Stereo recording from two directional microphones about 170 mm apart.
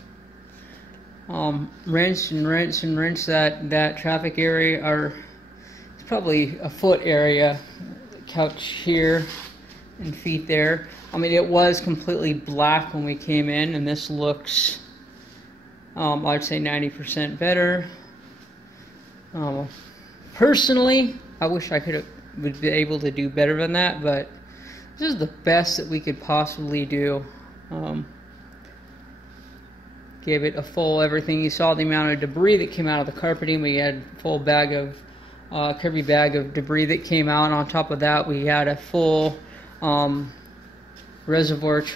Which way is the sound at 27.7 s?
5° right (ahead or behind).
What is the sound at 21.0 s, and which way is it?
A man's voice, 20° left (ahead or behind).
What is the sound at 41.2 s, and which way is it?
Speech, 25° left (ahead or behind).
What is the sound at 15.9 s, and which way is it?
Speech, 15° left (ahead or behind).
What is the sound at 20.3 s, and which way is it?
Speech, 25° left (ahead or behind).